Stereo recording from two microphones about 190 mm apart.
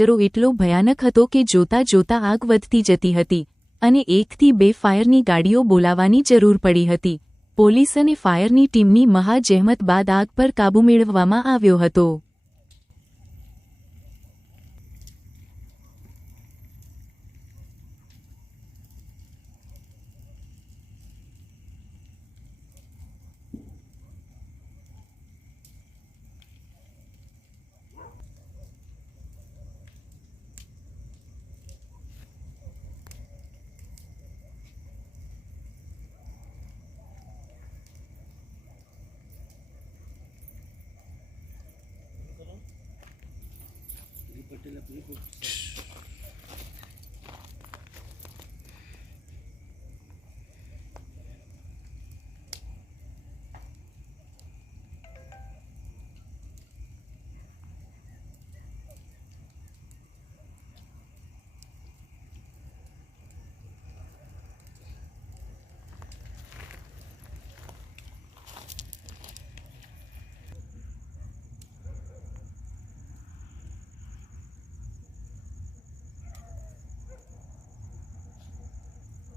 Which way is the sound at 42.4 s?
50° right (ahead or behind).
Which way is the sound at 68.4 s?
35° right (ahead or behind).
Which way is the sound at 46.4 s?
35° right (ahead or behind).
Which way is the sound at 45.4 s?
20° right (ahead or behind).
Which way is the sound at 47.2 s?
20° right (ahead or behind).